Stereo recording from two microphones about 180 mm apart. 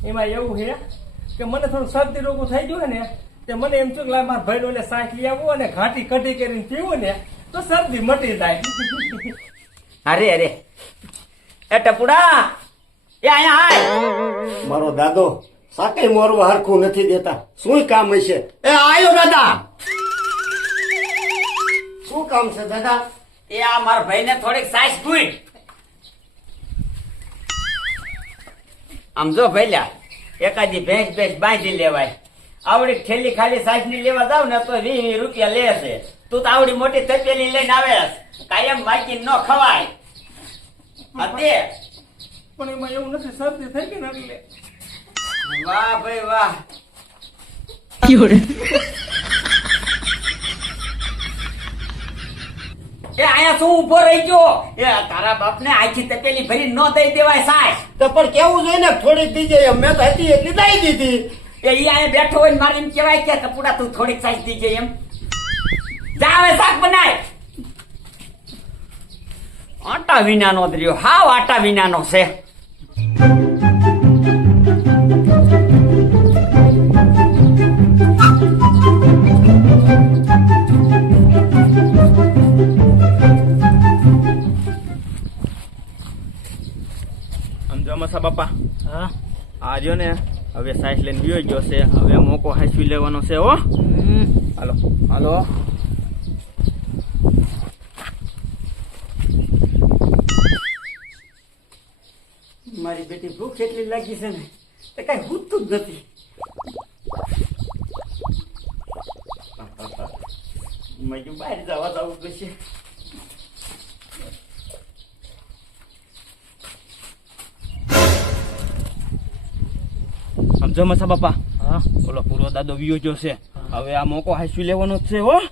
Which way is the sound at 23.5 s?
Centre (ahead or behind).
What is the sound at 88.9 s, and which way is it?
A man's voice, 5° left (ahead or behind).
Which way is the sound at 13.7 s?
Centre (ahead or behind).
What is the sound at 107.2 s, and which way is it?
Boiling, centre (ahead or behind).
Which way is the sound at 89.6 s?
10° right (ahead or behind).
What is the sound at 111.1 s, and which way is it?
A man's voice, 10° left (ahead or behind).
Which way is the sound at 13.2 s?
10° right (ahead or behind).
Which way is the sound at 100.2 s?
Centre (ahead or behind).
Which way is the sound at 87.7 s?
10° right (ahead or behind).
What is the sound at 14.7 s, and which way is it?
A man's voice, 10° left (ahead or behind).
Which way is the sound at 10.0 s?
5° left (ahead or behind).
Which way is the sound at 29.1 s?
Centre (ahead or behind).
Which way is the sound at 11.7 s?
Centre (ahead or behind).